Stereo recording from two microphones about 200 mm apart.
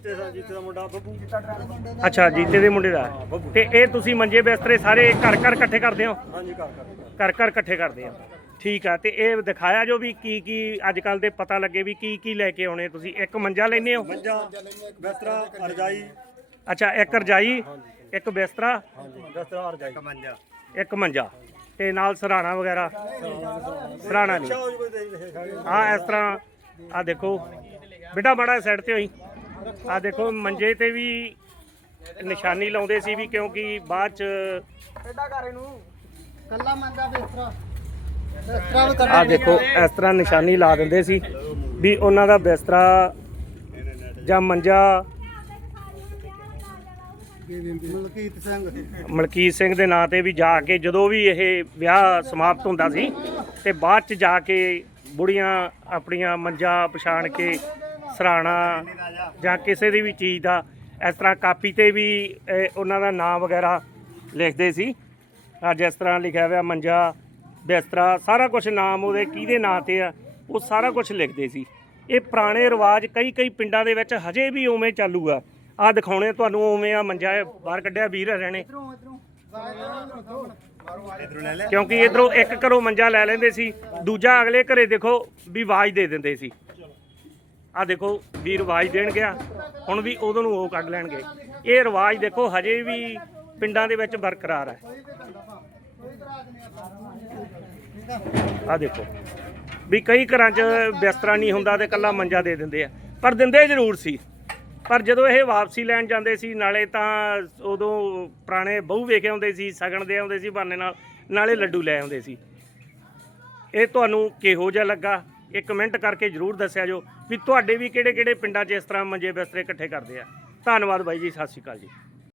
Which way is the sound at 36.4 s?
65° right (ahead or behind).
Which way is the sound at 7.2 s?
5° left (ahead or behind).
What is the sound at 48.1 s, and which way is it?
Speech, 70° right (ahead or behind).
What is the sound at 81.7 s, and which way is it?
A man's voice, centre (ahead or behind).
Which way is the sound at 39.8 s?
15° left (ahead or behind).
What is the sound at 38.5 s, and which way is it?
Speech, 50° right (ahead or behind).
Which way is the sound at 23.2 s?
20° right (ahead or behind).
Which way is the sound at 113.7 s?
Centre (ahead or behind).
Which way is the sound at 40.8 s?
15° left (ahead or behind).